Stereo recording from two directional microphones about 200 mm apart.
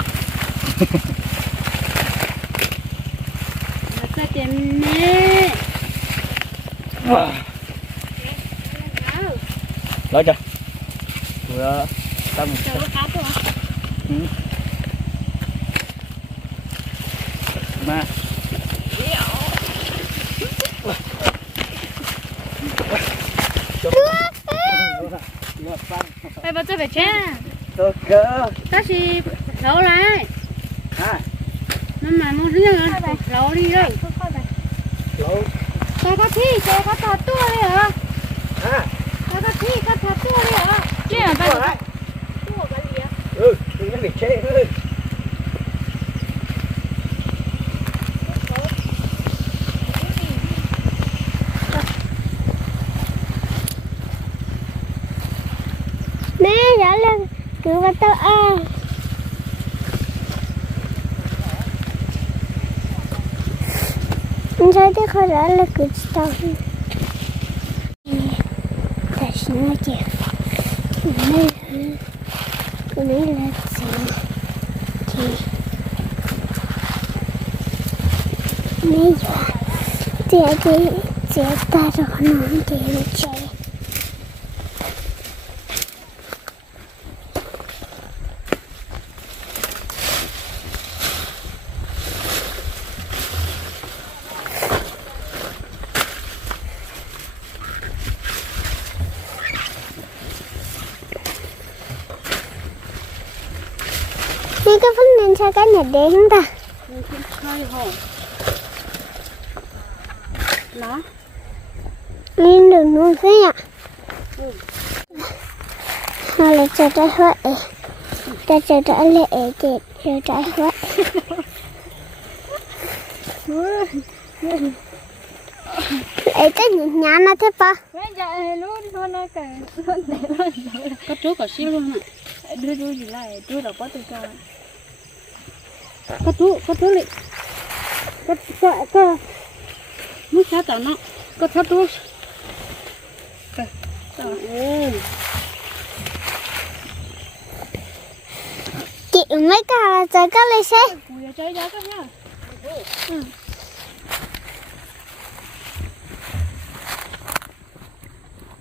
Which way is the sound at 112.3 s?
15° right (ahead or behind).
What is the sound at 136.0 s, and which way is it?
Speech, 10° right (ahead or behind).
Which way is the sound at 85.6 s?
30° right (ahead or behind).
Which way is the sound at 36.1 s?
35° right (ahead or behind).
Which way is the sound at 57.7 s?
35° right (ahead or behind).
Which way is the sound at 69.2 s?
25° right (ahead or behind).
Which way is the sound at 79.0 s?
20° right (ahead or behind).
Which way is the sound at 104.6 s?
15° right (ahead or behind).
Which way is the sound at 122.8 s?
15° right (ahead or behind).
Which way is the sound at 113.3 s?
15° right (ahead or behind).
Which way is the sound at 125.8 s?
5° right (ahead or behind).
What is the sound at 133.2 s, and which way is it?
A child's voice, 10° right (ahead or behind).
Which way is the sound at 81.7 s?
15° right (ahead or behind).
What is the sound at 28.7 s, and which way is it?
Speech, 70° right (ahead or behind).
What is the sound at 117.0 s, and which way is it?
A child's voice, 15° right (ahead or behind).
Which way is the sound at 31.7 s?
65° right (ahead or behind).